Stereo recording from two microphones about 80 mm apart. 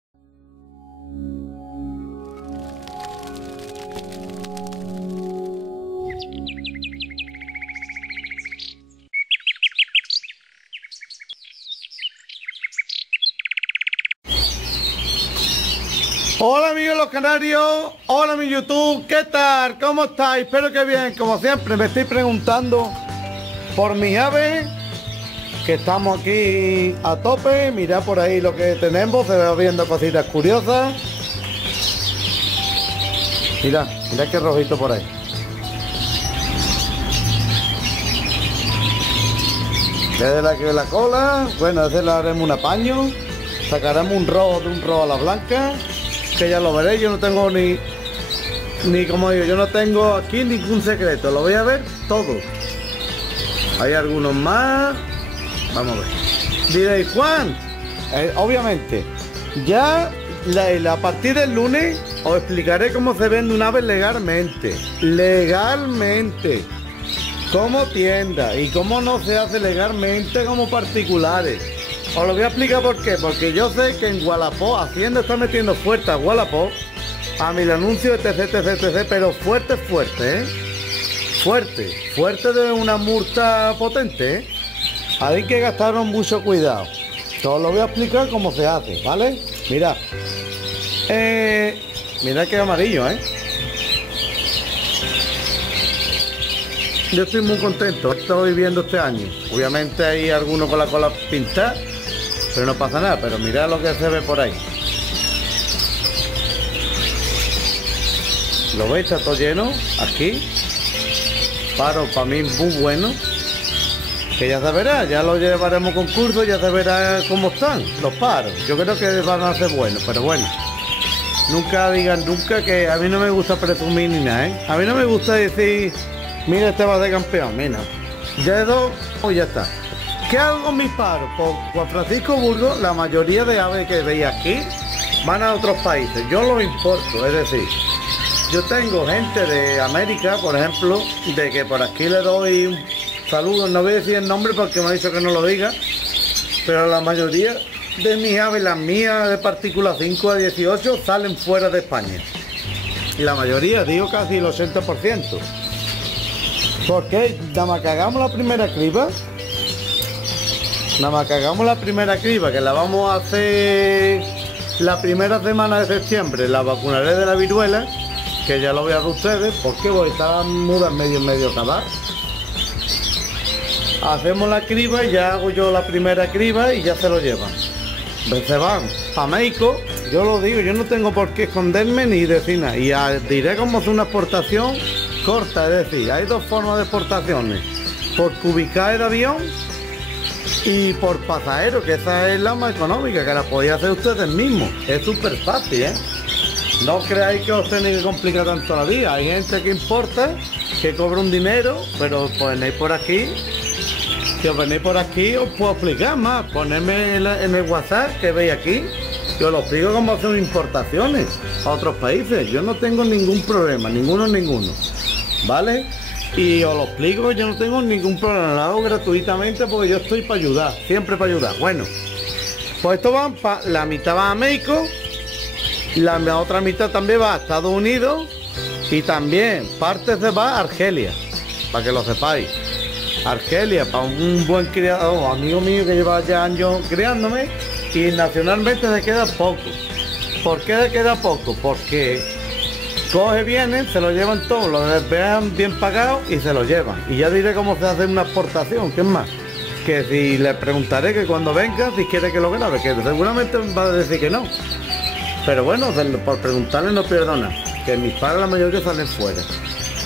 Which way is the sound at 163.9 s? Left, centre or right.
Centre.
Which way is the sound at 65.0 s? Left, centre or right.
Left.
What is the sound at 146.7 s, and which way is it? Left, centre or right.
Speech, left.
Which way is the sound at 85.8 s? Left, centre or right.
Centre.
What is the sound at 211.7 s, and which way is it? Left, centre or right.
Speech, centre.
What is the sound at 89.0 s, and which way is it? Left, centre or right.
Speech, right.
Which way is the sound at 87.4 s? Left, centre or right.
Right.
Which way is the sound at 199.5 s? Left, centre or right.
Left.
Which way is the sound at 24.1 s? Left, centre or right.
Centre.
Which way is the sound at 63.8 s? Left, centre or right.
Left.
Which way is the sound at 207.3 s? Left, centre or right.
Left.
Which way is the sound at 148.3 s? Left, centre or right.
Left.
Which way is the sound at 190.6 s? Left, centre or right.
Left.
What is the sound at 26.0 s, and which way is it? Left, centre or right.
Music, right.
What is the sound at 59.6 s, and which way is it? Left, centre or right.
Speech, centre.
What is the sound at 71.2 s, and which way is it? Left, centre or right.
Speech, left.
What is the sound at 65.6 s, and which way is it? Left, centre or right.
Speech, left.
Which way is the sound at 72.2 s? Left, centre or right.
Left.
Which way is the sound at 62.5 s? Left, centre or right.
Left.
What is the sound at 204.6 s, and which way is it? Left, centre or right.
Speech, left.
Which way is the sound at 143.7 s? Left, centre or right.
Left.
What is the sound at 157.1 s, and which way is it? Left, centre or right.
Speech, right.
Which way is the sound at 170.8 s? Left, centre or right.
Right.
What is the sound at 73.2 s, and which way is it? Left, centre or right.
Speech, left.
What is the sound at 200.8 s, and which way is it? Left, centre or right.
Speech, left.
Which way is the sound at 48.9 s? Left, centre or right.
Centre.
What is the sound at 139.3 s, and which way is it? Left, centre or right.
Music, left.